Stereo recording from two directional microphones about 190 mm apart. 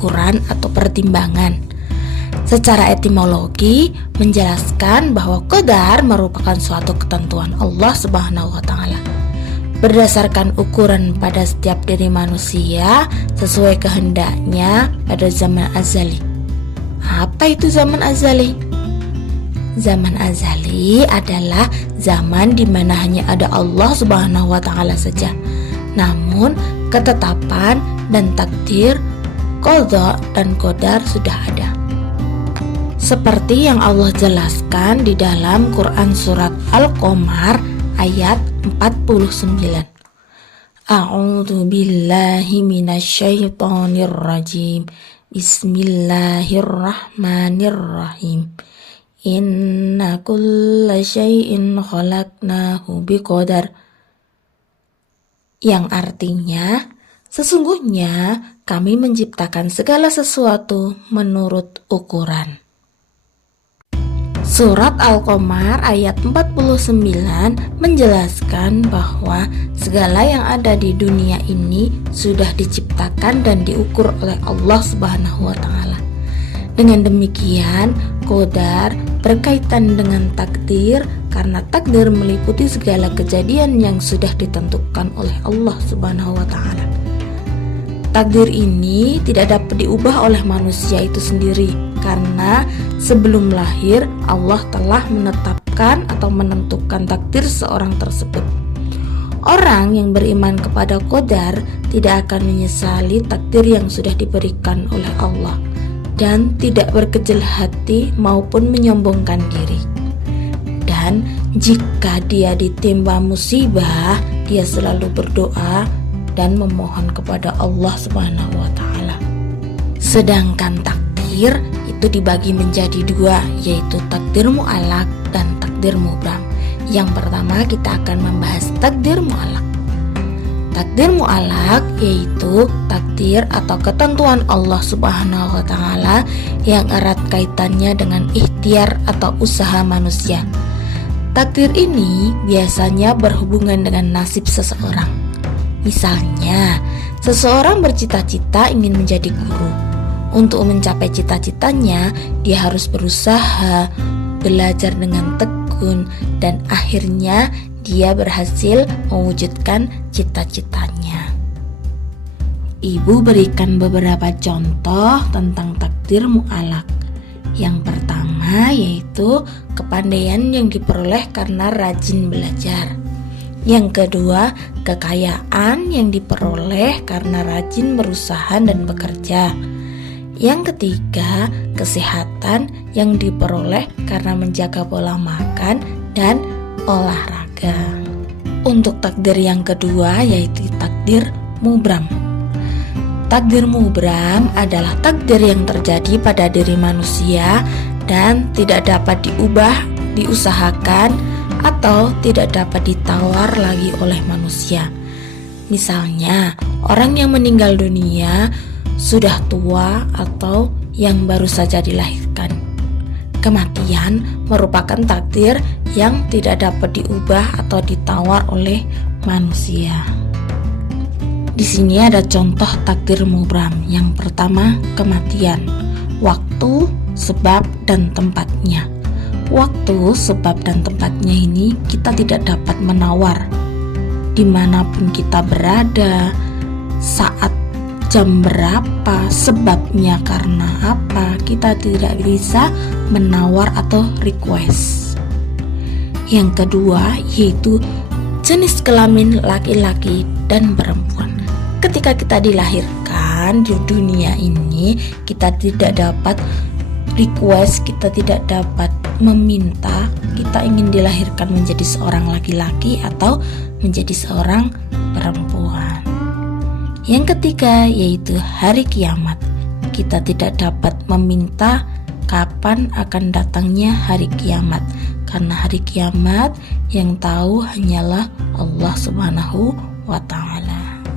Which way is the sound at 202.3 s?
60° left (ahead or behind).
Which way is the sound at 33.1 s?
55° left (ahead or behind).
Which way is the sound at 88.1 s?
50° left (ahead or behind).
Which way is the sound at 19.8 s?
50° left (ahead or behind).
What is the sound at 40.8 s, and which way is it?
Speech, 50° left (ahead or behind).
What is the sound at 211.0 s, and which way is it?
A woman's voice, 60° left (ahead or behind).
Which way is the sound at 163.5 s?
50° left (ahead or behind).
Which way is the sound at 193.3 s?
45° left (ahead or behind).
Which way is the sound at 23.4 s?
50° left (ahead or behind).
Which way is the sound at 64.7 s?
55° left (ahead or behind).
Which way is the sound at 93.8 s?
50° left (ahead or behind).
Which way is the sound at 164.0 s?
50° left (ahead or behind).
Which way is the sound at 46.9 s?
50° left (ahead or behind).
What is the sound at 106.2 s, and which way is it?
Music, 50° left (ahead or behind).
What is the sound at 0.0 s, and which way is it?
A woman's voice, 55° left (ahead or behind).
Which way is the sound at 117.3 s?
40° left (ahead or behind).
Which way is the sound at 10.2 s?
55° left (ahead or behind).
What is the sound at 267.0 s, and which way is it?
Speech, 55° left (ahead or behind).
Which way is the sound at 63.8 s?
Centre (ahead or behind).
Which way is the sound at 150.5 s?
55° left (ahead or behind).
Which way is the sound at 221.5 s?
50° left (ahead or behind).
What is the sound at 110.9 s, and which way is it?
Music, 50° left (ahead or behind).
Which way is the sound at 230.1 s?
50° left (ahead or behind).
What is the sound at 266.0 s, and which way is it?
Music, centre (ahead or behind).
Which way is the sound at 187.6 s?
45° left (ahead or behind).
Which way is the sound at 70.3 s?
55° left (ahead or behind).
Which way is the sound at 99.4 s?
45° left (ahead or behind).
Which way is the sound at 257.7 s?
50° left (ahead or behind).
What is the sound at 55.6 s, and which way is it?
A woman's voice, 50° left (ahead or behind).